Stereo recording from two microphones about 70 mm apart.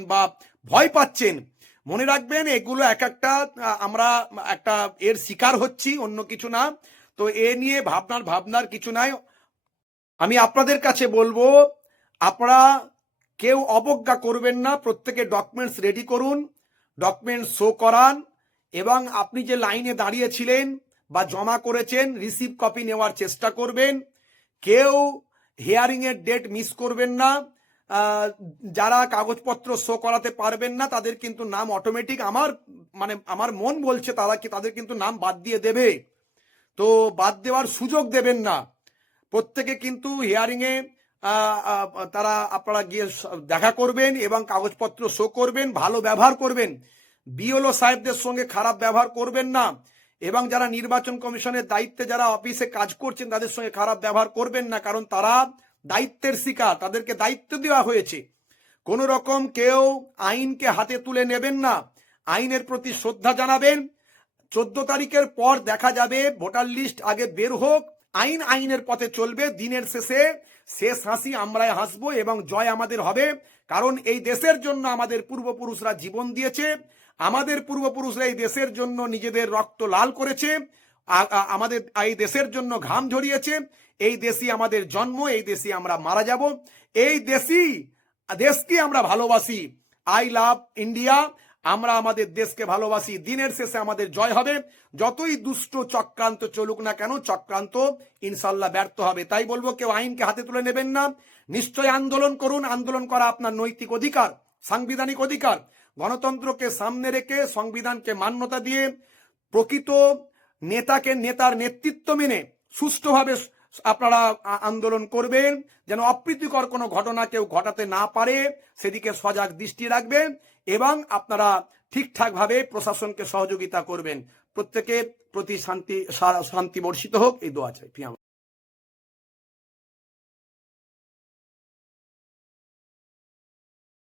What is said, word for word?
বা ভয় পাচ্ছেন, মনে রাখবেন এগুলো এক একটা আমরা একটা এর শিকার হচ্ছি, অন্য কিছু না। তো এ নিয়ে ভাবনার ভাবনার কিছু নাই। আমি আপনাদের কাছে বলবো আপনারা কেউ অবজ্ঞা করবেন না, প্রত্যেকে ডকুমেন্টস রেডি করুন, ডকুমেন্টস শো করান, এবং আপনি যে লাইনে দাঁড়িয়েছিলেন বা জমা করেছেন রিসিভ কপি নেওয়ার চেষ্টা করবেন। কেউ হিয়ারিং এর ডেট মিস করবেন না। যারা কাগজপত্র শো করাতে পারবেন না তাদের কিন্তু নাম অটোমেটিক আমার মানে আমার মন বলছে তারা কি তাদের কিন্তু নাম বাদ দিয়ে দেবে। তো বাদ দেওয়ার সুযোগ দেবেন না। প্রত্যেকে কিন্তু হিয়ারিং এ তারা আপনারা গিয়ে দেখা করবেন এবং কাগজপত্র শো করবেন, ভালো ব্যবহার করবেন, বিএলও সাহেবদের সঙ্গে খারাপ ব্যবহার করবেন না, এবং যারা নির্বাচন কমিশনের দায়িত্বে যারা অফিসে কাজ করছেন তাদের সঙ্গে খারাপ ব্যবহার করবেন না, কারণ তারা দায়িত্বের শিকার, তাদেরকে দায়িত্ব দেওয়া হয়েছে। কোন রকম কেউ আইনকে হাতে তুলে নেবেন না, আইনের প্রতি শ্রদ্ধা জানাবেন। চোদ্দ তারিখের পর দেখা যাবে, ভোটার লিস্ট আগে বের হোক, আইন আইনের পথে চলবে। দিনের শেষে শেষ হাসি আমরাই হাসবো এবং জয় আমাদের হবে, কারণ এই দেশের জন্য আমাদের পূর্বপুরুষরা জীবন দিয়েছে, আমাদের পূর্বপুরুষরা এই দেশের জন্য নিজেদের রক্ত লাল করেছে, আমাদের এই দেশের জন্য ঘাম ঝরিয়েছে। এই দেশই আমাদের জন্ম, এই দেশই আমরা মারা যাব, এই দেশই দেশকে আমরা ভালোবাসি। আই লাভ ইন্ডিয়া, আমরা আমাদের দেশকে ভালোবাসি। দিনের শেষে আমাদের জয় হবে। যতই দুষ্ট চক্রান্ত চলুক না কেন, চক্রান্ত ইনশাল্লাহ ব্যর্থ হবে। তাই বলবো কেউ আইনকে হাতে তুলে নেবেন না, নিশ্চয় আন্দোলন করুন। আন্দোলন করা আপনার নৈতিক অধিকার, সাংবিধানিক অধিকার। গণতন্ত্রকে সামনে রেখে, সংবিধানকে মান্যতা দিয়ে, প্রকৃত নেতাকে নেতার নেতৃত্ব মেনে সুষ্ঠুভাবে আপনারা আন্দোলন করবেন, যেন অপ্রীতিকর কোনো ঘটনা কেউ ঘটাতে না পারে সেদিকে সজাগ দৃষ্টি রাখবেন, এবং আপনারা ঠিকঠাক ভাবে প্রশাসনকে সহযোগিতা করবেন। প্রত্যেকের প্রতি শান্তি শান্তি বর্ষিত হোক, এই দোয়া চাই।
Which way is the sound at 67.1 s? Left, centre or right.
Left.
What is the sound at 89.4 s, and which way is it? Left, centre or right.
A man's voice, left.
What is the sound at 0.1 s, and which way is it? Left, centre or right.
A man's voice, left.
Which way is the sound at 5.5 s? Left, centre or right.
Left.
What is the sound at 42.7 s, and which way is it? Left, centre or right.
Speech, left.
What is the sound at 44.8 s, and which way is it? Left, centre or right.
A man's voice, left.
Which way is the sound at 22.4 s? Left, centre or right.
Left.